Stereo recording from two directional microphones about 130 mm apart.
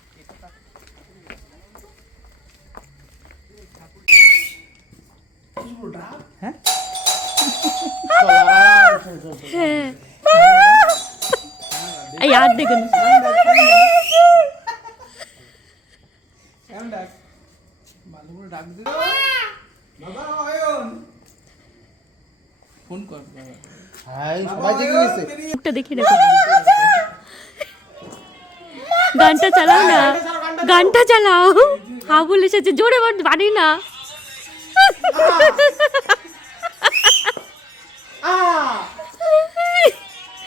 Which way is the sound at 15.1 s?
5° left (ahead or behind).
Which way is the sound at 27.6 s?
5° left (ahead or behind).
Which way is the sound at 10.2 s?
15° right (ahead or behind).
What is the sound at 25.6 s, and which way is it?
A woman's voice, centre (ahead or behind).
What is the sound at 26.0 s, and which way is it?
Speech, 25° right (ahead or behind).